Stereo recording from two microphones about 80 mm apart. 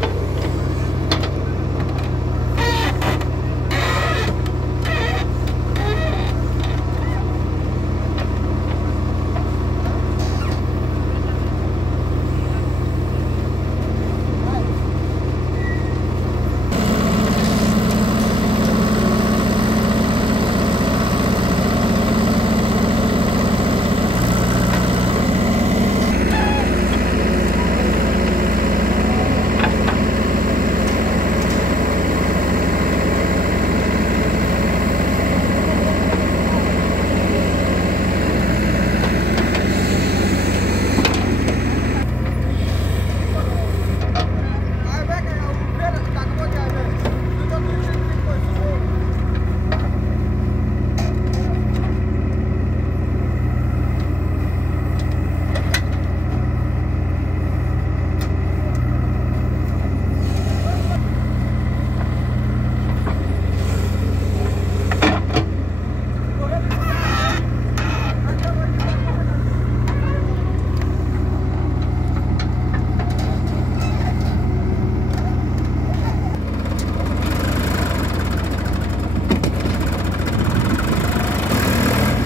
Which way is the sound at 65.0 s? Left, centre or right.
Right.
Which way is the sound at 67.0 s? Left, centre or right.
Centre.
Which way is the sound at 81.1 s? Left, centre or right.
Left.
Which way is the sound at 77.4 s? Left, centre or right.
Left.